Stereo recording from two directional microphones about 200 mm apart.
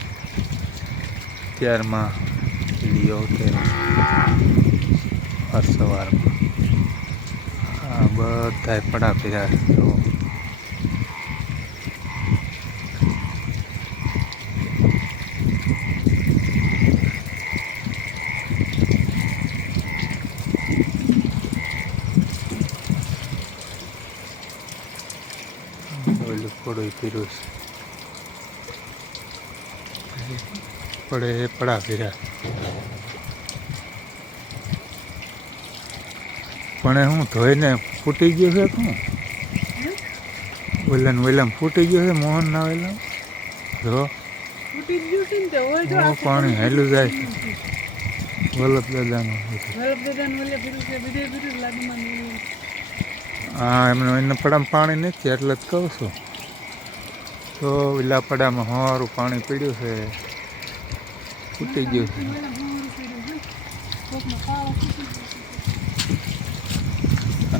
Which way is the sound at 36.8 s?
10° right (ahead or behind).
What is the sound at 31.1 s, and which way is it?
Speech, 5° right (ahead or behind).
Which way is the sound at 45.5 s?
45° left (ahead or behind).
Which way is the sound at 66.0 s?
5° left (ahead or behind).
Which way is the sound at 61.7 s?
15° right (ahead or behind).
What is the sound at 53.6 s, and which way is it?
Speech, 10° right (ahead or behind).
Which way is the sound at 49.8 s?
40° left (ahead or behind).